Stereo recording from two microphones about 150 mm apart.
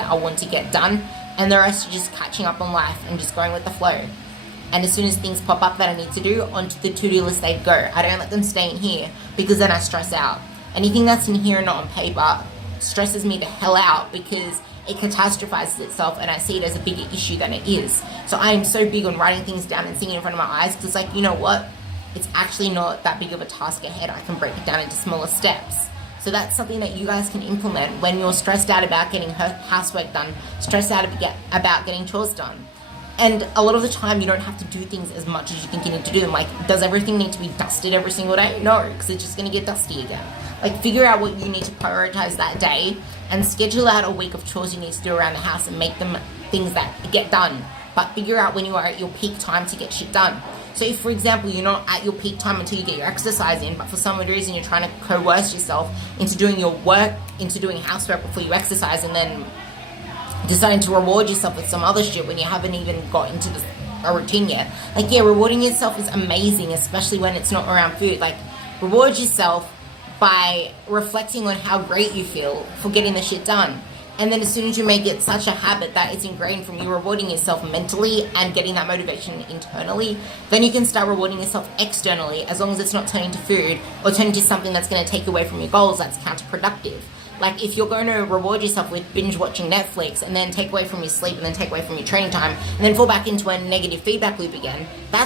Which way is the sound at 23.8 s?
30° right (ahead or behind).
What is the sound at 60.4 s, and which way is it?
A woman's voice, 35° right (ahead or behind).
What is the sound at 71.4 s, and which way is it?
A woman's voice, 30° right (ahead or behind).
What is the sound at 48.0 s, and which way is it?
A woman's voice, 30° right (ahead or behind).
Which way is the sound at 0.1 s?
30° right (ahead or behind).